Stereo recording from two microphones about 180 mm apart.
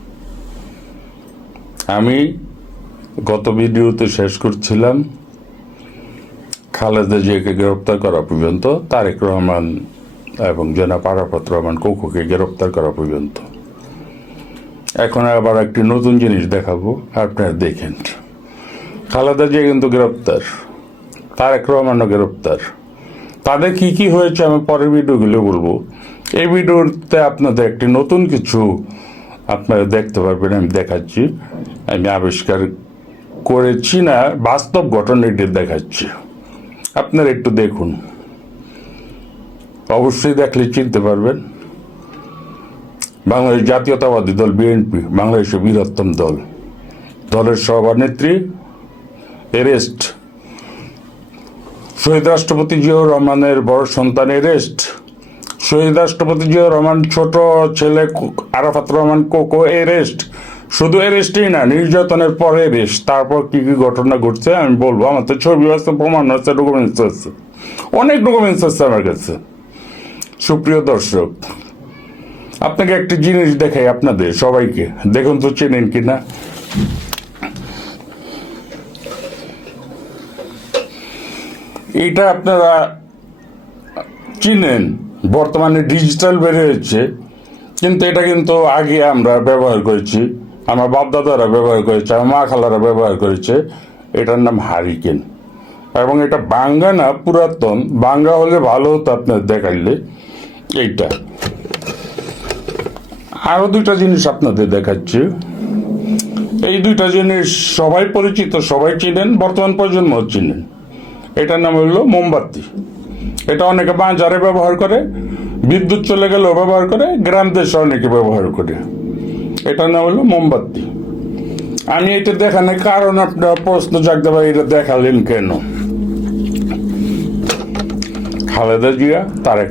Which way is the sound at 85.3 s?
20° left (ahead or behind).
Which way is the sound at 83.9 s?
20° left (ahead or behind).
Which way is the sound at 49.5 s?
10° left (ahead or behind).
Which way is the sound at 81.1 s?
10° left (ahead or behind).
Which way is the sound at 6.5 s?
10° left (ahead or behind).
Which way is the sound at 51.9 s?
15° left (ahead or behind).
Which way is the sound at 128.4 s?
15° left (ahead or behind).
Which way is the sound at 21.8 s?
15° left (ahead or behind).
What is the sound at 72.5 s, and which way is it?
Speech, 10° left (ahead or behind).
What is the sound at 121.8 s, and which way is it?
A man's voice, 20° left (ahead or behind).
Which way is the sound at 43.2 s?
15° left (ahead or behind).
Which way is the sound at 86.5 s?
20° left (ahead or behind).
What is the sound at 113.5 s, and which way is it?
A man's voice, 15° left (ahead or behind).